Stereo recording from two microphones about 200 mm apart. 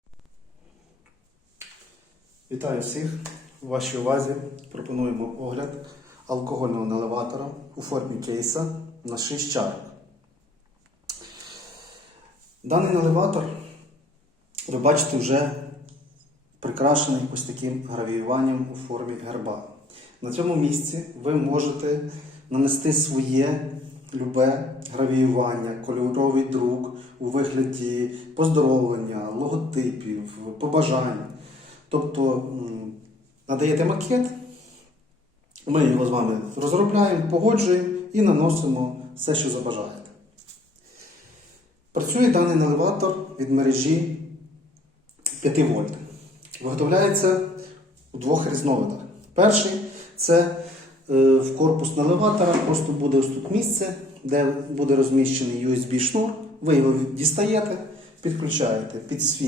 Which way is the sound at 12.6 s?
35° right (ahead or behind).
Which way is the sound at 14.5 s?
35° right (ahead or behind).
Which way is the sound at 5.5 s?
20° right (ahead or behind).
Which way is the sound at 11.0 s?
20° right (ahead or behind).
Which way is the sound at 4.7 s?
35° right (ahead or behind).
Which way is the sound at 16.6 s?
25° right (ahead or behind).